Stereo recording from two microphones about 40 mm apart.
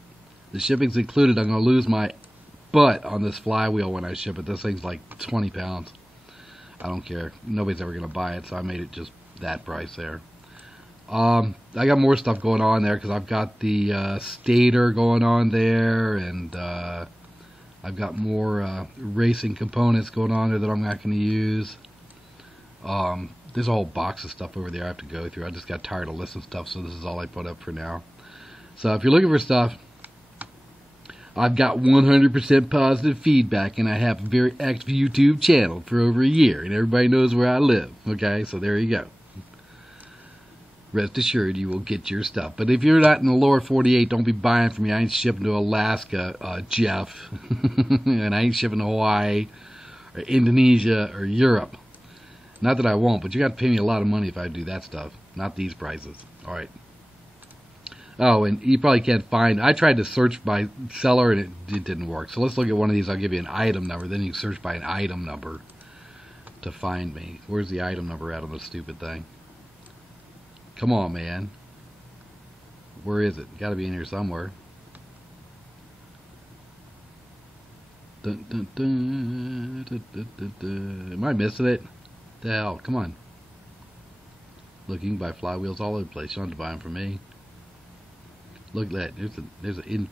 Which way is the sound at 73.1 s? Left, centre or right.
Centre.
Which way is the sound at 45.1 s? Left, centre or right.
Centre.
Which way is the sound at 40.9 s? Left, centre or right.
Centre.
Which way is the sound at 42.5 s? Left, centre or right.
Right.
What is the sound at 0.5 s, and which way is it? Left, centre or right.
Speech, centre.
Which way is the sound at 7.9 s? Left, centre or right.
Right.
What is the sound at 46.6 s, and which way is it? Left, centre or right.
Speech, centre.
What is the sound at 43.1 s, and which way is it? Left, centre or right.
Speech, centre.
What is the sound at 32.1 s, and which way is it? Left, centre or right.
Speech, centre.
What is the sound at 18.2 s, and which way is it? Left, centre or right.
Speech, right.